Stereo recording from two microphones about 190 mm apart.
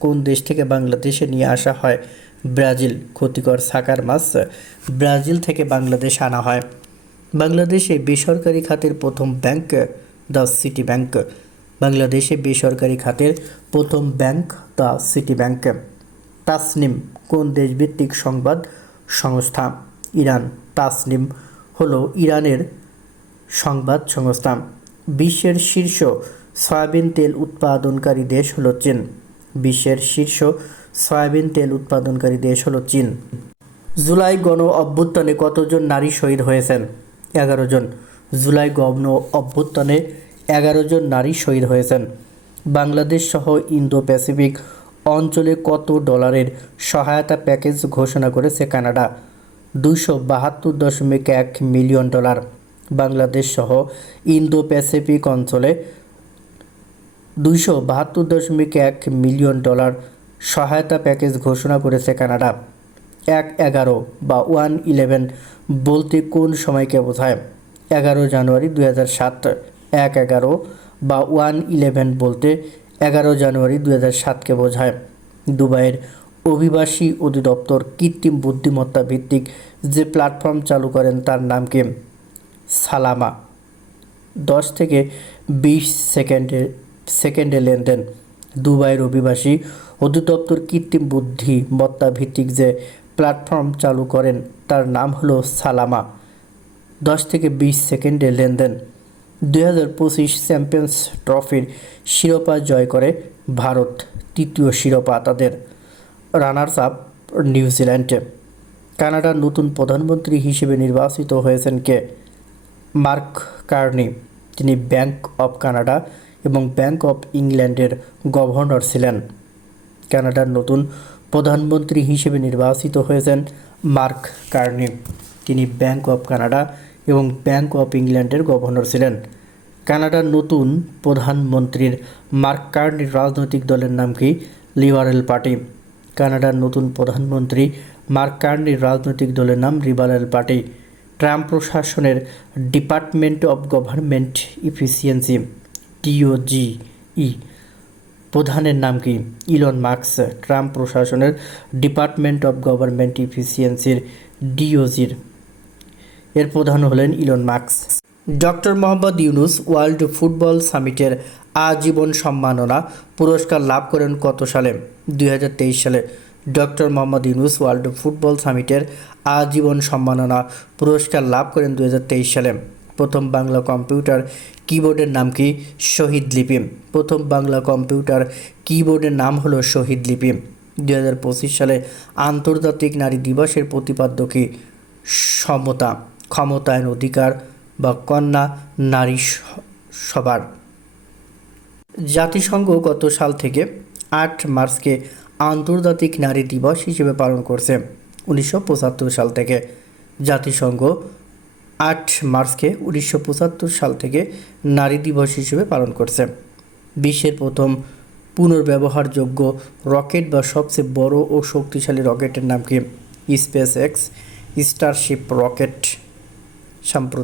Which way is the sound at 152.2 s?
Centre (ahead or behind).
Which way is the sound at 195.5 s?
Centre (ahead or behind).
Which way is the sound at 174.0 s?
Centre (ahead or behind).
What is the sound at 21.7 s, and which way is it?
Speech, 10° left (ahead or behind).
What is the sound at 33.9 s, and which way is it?
Speech, 10° left (ahead or behind).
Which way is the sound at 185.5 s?
5° left (ahead or behind).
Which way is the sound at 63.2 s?
Centre (ahead or behind).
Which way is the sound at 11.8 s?
Centre (ahead or behind).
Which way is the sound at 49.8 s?
Centre (ahead or behind).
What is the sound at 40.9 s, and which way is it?
Speech, centre (ahead or behind).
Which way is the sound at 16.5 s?
10° left (ahead or behind).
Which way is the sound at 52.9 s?
Centre (ahead or behind).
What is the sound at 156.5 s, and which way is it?
A man's voice, centre (ahead or behind).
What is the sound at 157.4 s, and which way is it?
Speech, 15° right (ahead or behind).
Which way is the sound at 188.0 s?
Centre (ahead or behind).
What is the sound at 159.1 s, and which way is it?
A man's voice, 30° right (ahead or behind).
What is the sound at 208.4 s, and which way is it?
Speech, centre (ahead or behind).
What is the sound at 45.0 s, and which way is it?
Speech, centre (ahead or behind).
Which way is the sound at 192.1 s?
Centre (ahead or behind).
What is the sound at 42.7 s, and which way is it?
Speech, centre (ahead or behind).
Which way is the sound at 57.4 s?
Centre (ahead or behind).